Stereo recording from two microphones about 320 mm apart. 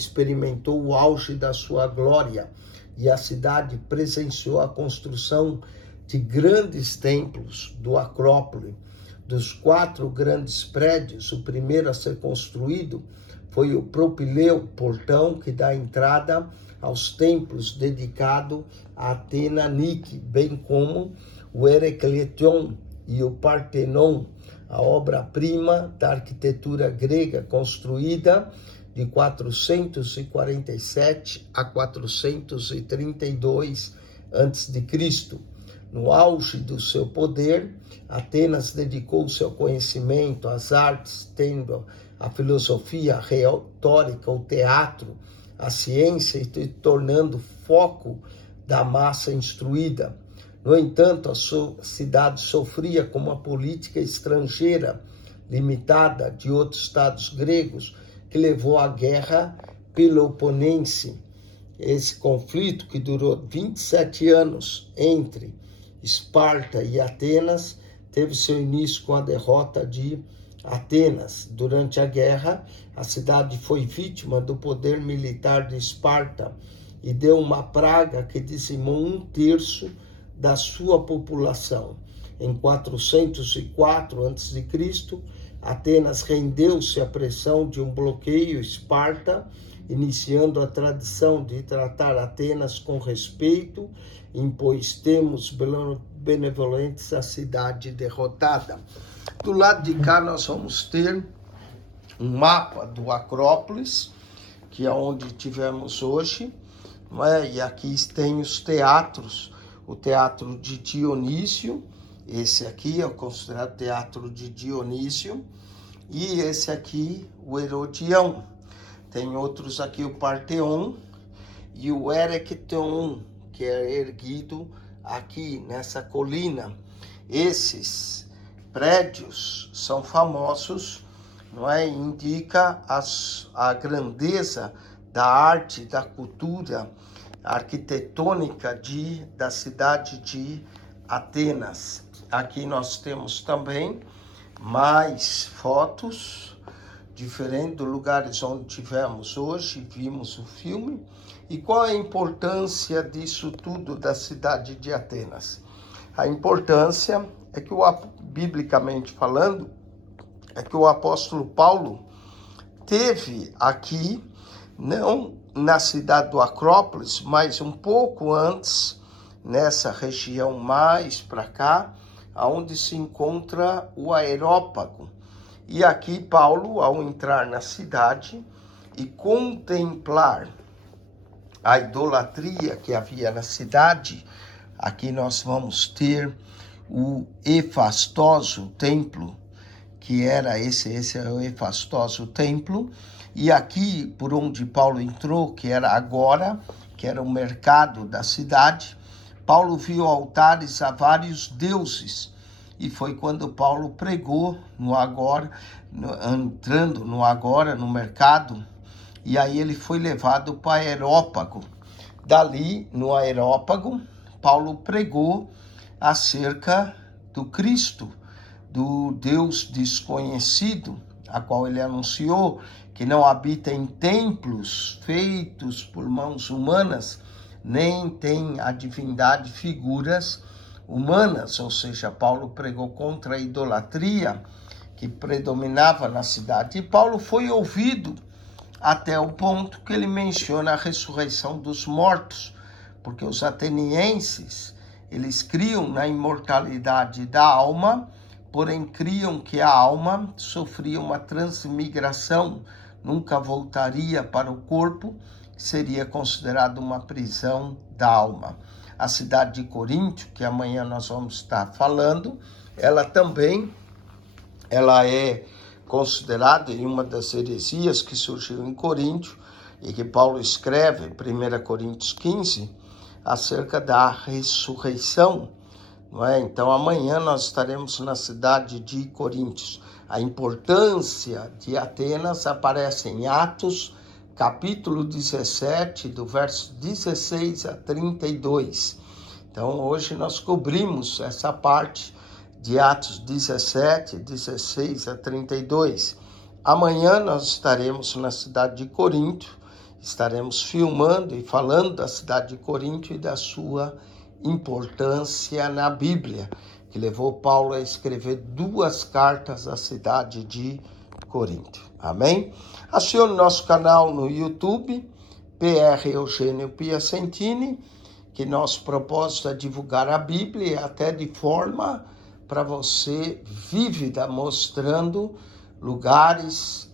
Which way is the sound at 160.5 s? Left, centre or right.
Centre.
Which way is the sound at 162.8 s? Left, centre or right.
Centre.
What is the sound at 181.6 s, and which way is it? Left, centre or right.
Speech, centre.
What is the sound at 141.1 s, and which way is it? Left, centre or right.
Speech, centre.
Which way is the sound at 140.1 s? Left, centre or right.
Centre.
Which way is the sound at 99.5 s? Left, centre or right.
Centre.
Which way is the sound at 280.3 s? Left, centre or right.
Centre.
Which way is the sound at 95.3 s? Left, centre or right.
Right.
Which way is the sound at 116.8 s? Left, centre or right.
Centre.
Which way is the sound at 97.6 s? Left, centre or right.
Centre.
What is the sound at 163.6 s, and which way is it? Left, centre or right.
Speech, centre.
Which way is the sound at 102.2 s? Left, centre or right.
Centre.